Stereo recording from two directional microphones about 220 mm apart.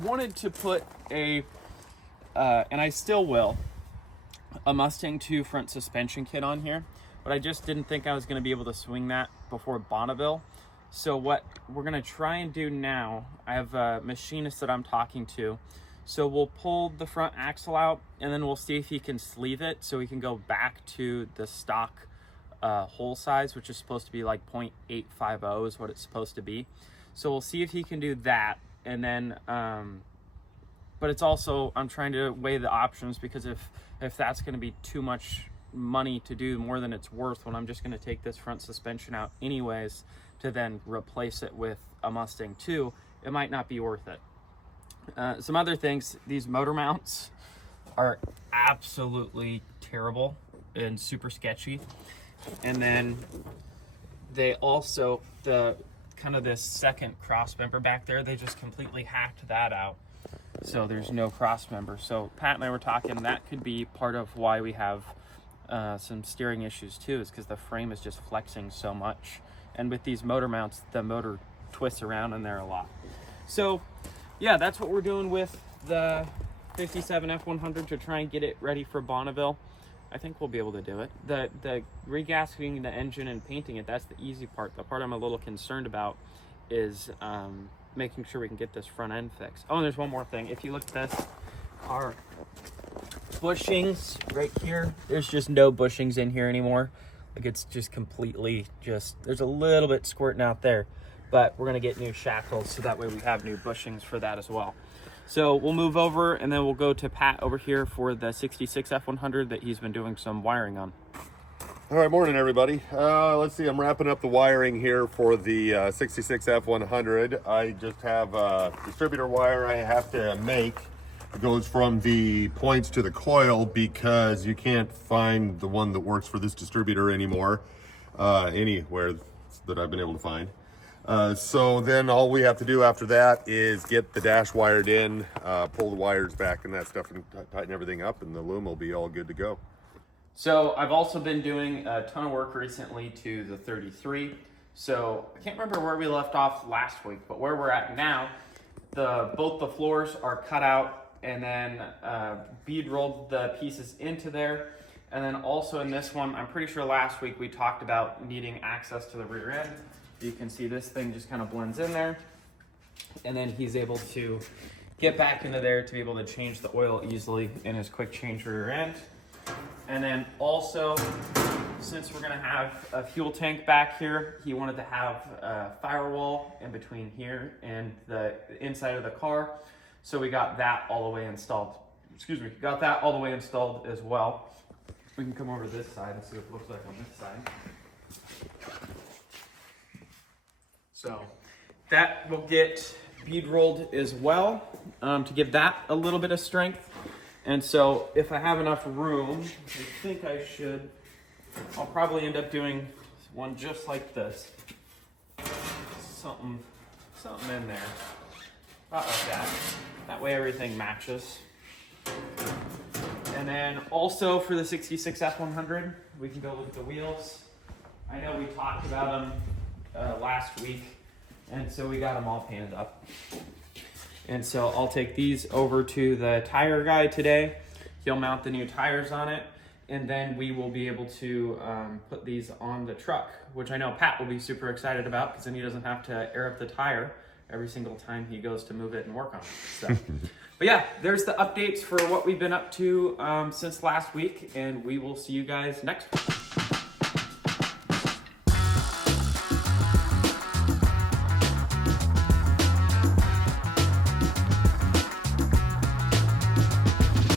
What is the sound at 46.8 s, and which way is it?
Speech, centre (ahead or behind).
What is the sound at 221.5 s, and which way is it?
Speech, centre (ahead or behind).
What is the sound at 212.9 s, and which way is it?
Speech, centre (ahead or behind).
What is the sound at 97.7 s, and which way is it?
Speech, 45° right (ahead or behind).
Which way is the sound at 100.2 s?
45° right (ahead or behind).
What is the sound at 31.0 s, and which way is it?
Speech, centre (ahead or behind).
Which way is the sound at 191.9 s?
5° right (ahead or behind).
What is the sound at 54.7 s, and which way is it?
Speech, 20° right (ahead or behind).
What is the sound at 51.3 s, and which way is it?
Speech, centre (ahead or behind).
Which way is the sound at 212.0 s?
Centre (ahead or behind).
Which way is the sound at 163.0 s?
20° left (ahead or behind).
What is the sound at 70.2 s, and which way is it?
Speech, centre (ahead or behind).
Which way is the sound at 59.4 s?
35° right (ahead or behind).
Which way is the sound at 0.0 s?
Centre (ahead or behind).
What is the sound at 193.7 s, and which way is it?
A man's voice, centre (ahead or behind).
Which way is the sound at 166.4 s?
40° left (ahead or behind).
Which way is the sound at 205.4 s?
Centre (ahead or behind).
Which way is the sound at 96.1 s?
45° right (ahead or behind).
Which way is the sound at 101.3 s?
Centre (ahead or behind).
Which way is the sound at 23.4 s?
Centre (ahead or behind).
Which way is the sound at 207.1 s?
Centre (ahead or behind).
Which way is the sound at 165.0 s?
25° left (ahead or behind).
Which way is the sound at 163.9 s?
Centre (ahead or behind).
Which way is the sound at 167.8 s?
Centre (ahead or behind).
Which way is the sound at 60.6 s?
Centre (ahead or behind).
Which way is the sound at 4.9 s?
Centre (ahead or behind).